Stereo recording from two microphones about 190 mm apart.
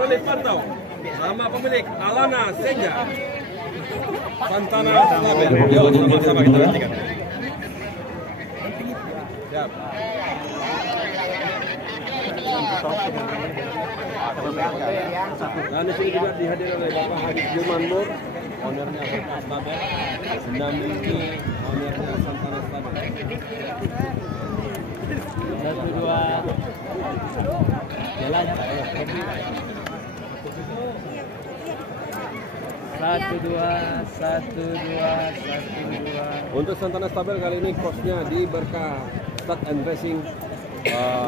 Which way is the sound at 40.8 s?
60° left (ahead or behind).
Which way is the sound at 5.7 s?
35° left (ahead or behind).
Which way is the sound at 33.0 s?
45° left (ahead or behind).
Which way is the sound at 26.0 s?
45° left (ahead or behind).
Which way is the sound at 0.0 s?
65° right (ahead or behind).